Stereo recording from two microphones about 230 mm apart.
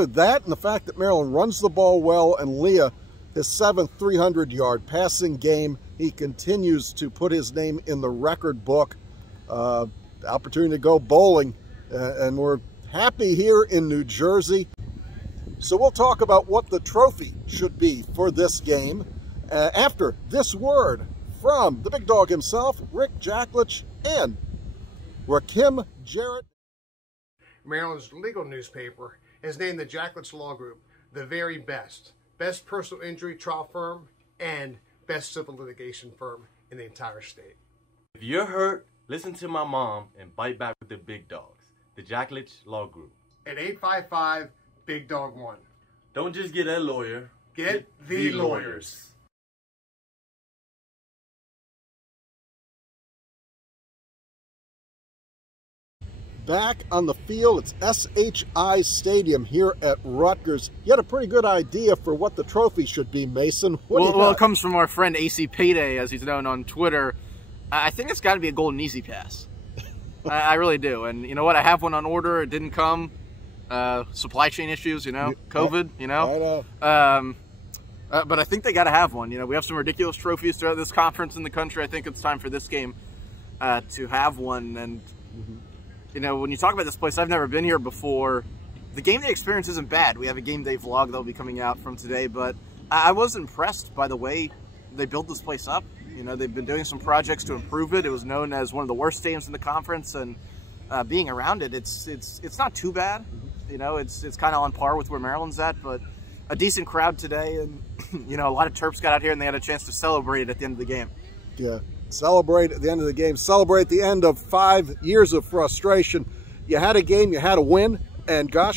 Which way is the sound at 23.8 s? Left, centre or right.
Centre.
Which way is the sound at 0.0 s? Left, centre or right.
Centre.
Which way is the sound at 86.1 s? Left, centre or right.
Centre.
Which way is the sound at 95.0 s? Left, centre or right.
Centre.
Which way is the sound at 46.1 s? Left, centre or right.
Centre.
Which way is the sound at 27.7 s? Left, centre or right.
Centre.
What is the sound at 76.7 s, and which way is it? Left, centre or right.
Speech, centre.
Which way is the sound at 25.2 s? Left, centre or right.
Centre.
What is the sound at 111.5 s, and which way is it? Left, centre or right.
Speech, centre.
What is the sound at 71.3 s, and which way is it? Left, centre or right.
Speech, centre.